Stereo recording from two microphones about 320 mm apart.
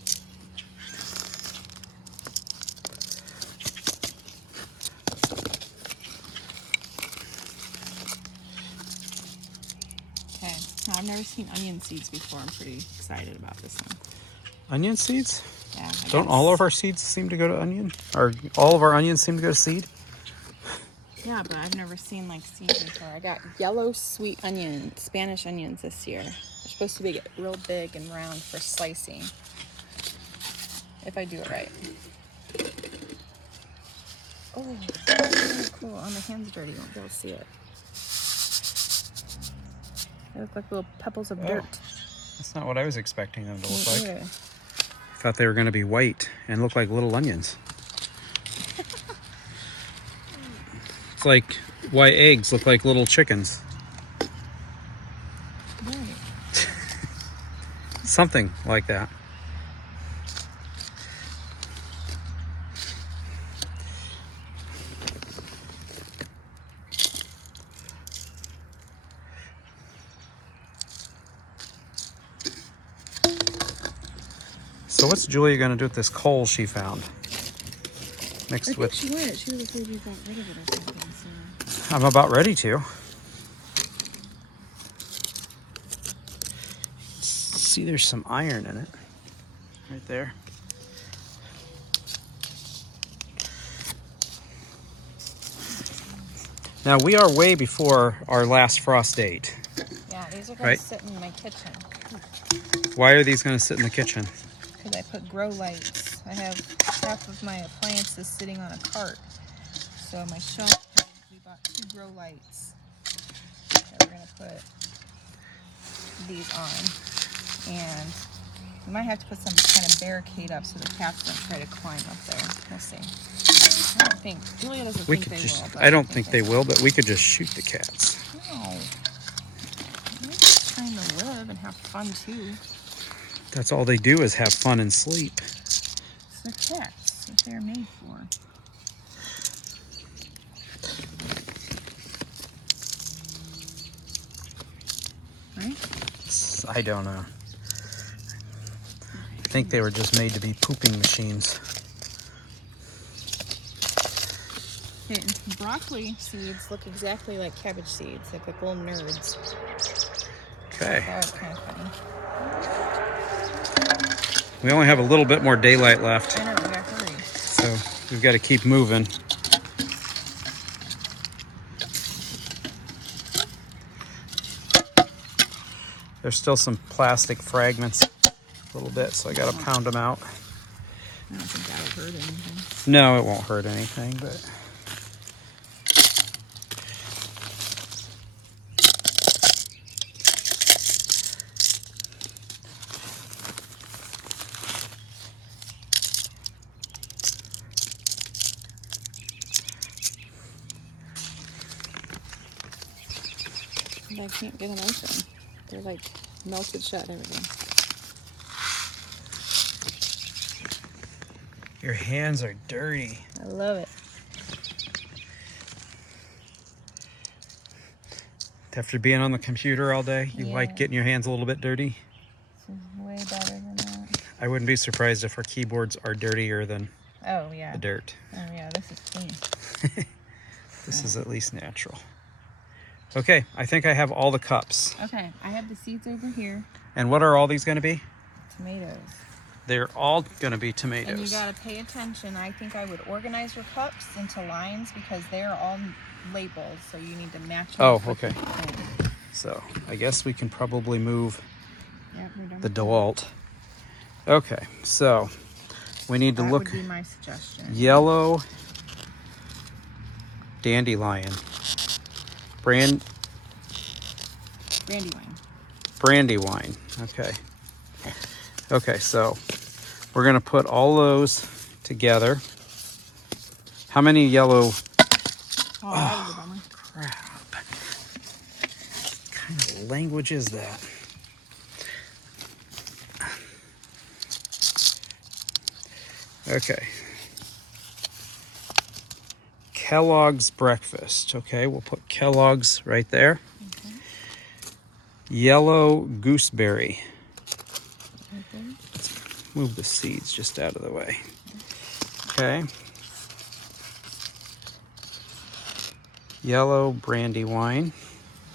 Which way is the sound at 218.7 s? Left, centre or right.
Centre.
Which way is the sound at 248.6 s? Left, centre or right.
Left.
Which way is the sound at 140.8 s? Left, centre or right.
Centre.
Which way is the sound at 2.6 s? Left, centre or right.
Centre.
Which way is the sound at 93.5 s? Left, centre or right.
Centre.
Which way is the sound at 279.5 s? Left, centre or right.
Left.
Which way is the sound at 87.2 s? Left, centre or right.
Centre.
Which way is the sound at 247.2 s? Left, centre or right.
Left.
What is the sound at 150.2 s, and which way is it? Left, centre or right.
Speech, centre.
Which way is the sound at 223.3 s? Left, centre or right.
Centre.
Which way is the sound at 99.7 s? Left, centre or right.
Centre.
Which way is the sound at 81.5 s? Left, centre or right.
Centre.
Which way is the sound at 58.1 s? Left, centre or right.
Centre.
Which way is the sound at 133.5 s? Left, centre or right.
Centre.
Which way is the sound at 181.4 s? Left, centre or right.
Centre.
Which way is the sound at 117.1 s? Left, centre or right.
Centre.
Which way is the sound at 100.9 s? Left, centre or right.
Centre.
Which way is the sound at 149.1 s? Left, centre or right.
Centre.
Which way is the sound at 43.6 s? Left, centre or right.
Centre.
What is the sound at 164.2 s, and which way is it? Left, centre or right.
Speech, centre.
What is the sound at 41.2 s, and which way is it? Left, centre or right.
Speech, centre.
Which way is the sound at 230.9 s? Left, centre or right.
Centre.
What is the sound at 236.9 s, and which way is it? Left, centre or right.
Speech, centre.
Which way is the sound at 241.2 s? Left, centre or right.
Centre.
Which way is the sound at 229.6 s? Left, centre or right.
Centre.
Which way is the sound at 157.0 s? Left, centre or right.
Centre.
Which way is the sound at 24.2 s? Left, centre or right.
Centre.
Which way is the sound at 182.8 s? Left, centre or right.
Centre.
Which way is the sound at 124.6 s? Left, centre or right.
Centre.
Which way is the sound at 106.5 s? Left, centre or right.
Centre.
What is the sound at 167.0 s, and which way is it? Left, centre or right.
Stir, centre.